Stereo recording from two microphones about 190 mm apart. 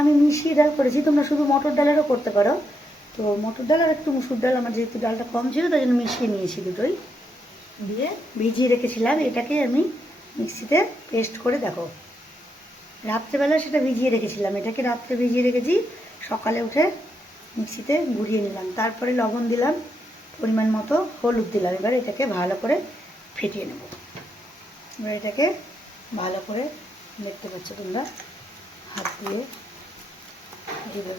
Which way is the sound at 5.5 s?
Centre (ahead or behind).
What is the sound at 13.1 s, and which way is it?
A woman's voice, 5° left (ahead or behind).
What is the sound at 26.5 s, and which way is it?
Speech, 35° left (ahead or behind).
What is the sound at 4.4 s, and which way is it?
A woman's voice, 15° left (ahead or behind).